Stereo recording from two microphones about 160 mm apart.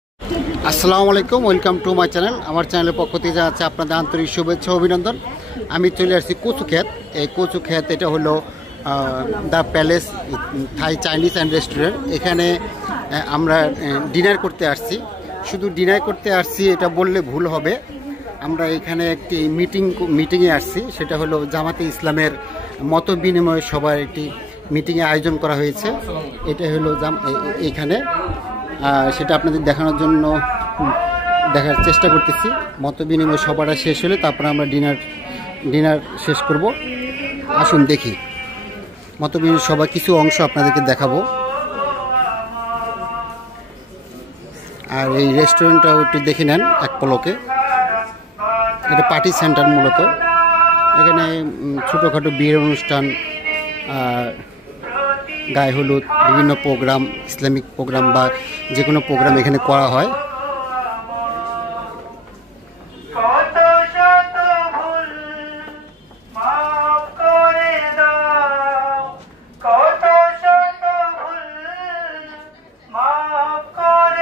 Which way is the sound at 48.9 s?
5° right (ahead or behind).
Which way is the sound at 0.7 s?
Centre (ahead or behind).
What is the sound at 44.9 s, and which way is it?
Speech, 15° right (ahead or behind).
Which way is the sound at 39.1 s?
10° right (ahead or behind).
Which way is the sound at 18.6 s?
5° right (ahead or behind).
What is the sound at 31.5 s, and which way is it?
Speech, centre (ahead or behind).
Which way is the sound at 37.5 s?
5° right (ahead or behind).